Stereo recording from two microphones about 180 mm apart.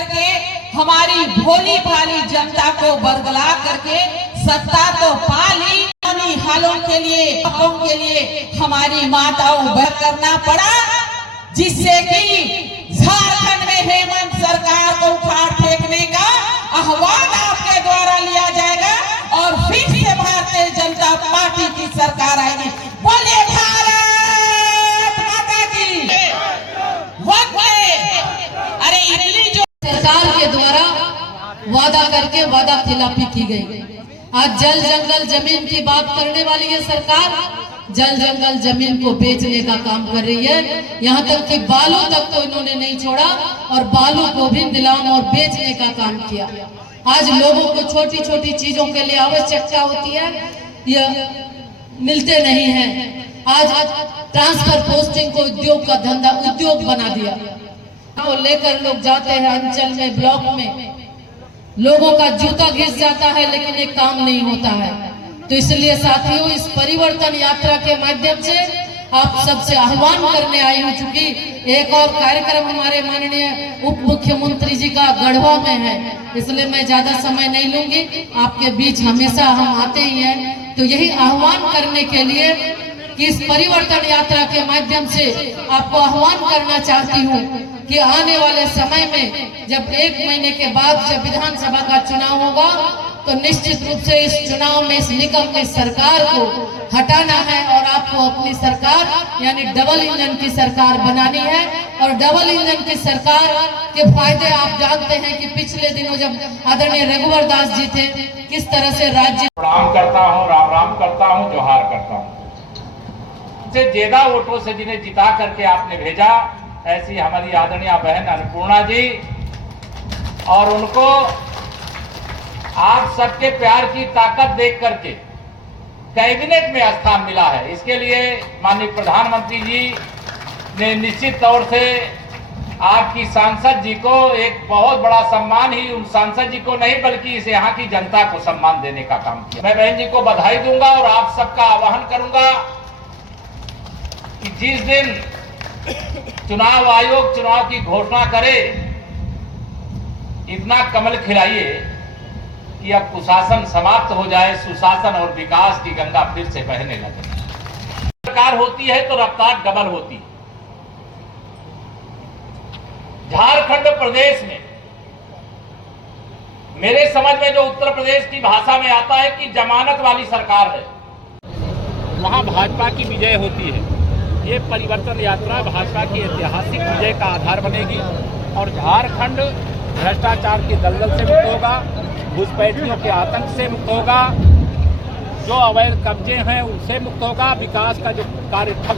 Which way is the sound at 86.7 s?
60° right (ahead or behind).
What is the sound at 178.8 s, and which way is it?
Speech, 10° right (ahead or behind).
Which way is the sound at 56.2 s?
50° right (ahead or behind).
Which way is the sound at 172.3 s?
20° right (ahead or behind).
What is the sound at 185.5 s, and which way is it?
Speech, 25° right (ahead or behind).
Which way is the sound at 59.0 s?
60° right (ahead or behind).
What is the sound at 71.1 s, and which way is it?
Music, 60° right (ahead or behind).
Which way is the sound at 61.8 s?
60° right (ahead or behind).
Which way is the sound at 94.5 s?
60° right (ahead or behind).